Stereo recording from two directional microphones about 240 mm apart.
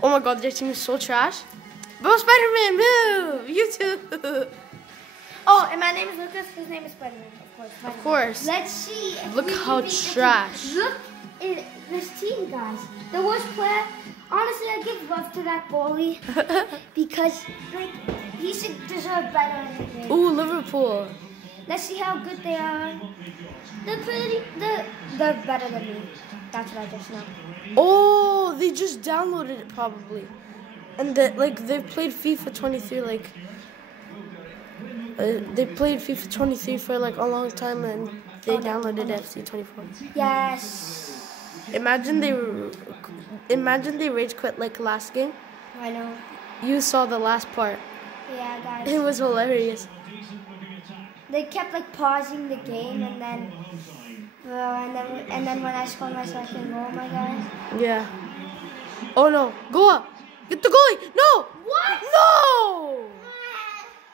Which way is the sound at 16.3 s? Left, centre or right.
Centre.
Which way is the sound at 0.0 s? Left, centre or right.
Centre.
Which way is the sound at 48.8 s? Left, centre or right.
Centre.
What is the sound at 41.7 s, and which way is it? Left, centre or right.
Speech, centre.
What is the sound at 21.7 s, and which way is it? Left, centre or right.
Speech, centre.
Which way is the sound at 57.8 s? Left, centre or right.
Centre.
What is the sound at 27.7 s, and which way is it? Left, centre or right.
A woman's voice, centre.